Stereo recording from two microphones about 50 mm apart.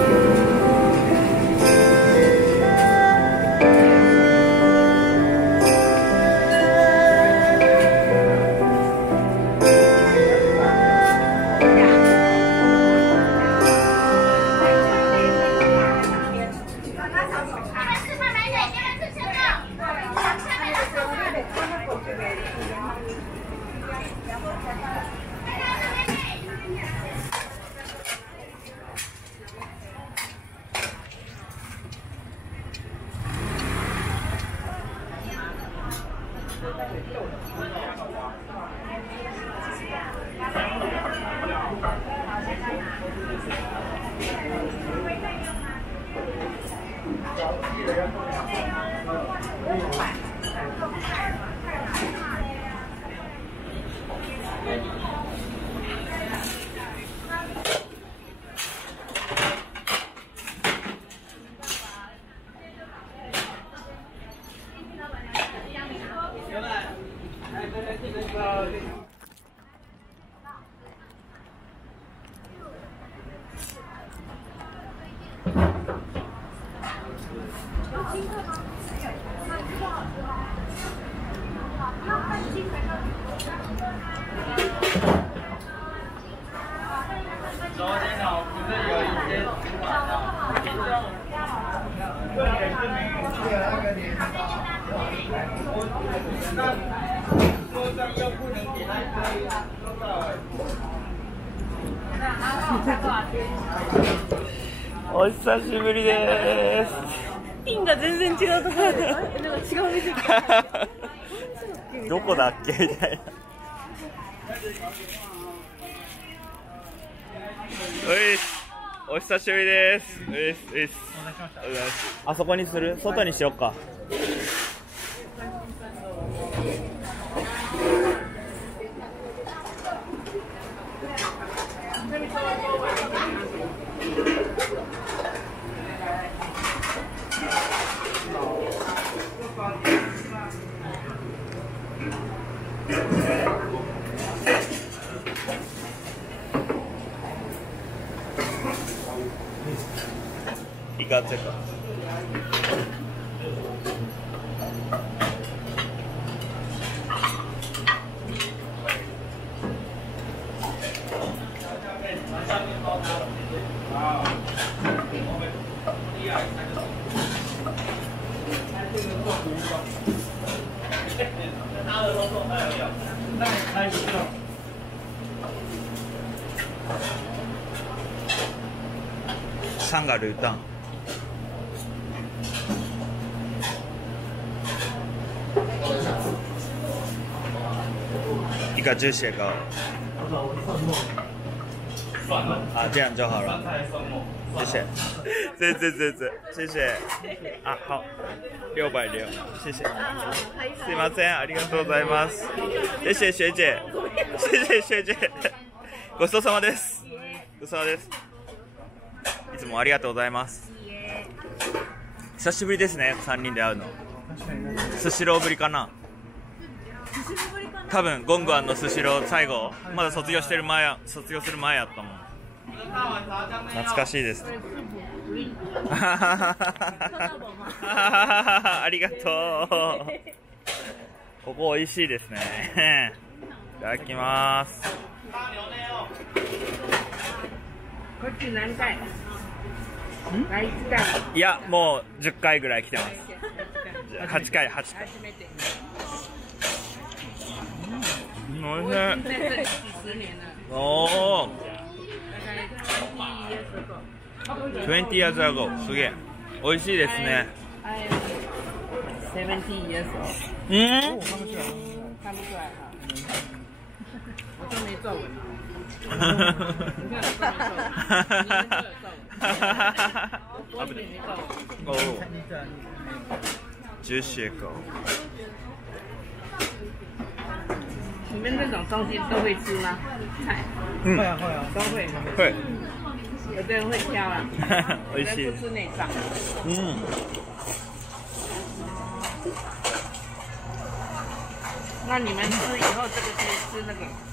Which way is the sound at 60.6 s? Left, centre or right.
Right.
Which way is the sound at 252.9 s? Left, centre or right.
Centre.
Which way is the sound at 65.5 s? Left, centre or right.
Left.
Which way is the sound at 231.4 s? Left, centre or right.
Left.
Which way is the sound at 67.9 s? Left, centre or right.
Left.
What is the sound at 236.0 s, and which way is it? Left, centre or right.
Dishes, left.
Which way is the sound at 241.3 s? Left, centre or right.
Left.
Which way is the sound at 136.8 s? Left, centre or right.
Centre.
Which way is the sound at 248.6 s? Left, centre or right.
Left.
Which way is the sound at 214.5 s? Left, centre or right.
Left.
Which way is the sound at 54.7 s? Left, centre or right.
Left.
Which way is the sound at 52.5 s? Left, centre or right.
Centre.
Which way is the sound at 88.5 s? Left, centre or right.
Centre.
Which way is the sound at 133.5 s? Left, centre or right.
Centre.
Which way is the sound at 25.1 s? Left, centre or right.
Centre.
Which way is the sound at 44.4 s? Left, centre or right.
Centre.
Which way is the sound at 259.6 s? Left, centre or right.
Left.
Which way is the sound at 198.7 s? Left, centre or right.
Centre.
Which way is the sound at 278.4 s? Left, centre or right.
Left.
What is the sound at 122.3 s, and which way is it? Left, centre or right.
A man's voice, left.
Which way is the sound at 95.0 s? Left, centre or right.
Centre.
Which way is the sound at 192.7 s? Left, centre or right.
Left.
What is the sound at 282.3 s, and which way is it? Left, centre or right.
Chatter, left.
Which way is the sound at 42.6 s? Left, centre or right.
Centre.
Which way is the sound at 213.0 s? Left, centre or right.
Left.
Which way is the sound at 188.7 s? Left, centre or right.
Left.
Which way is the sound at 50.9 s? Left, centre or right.
Centre.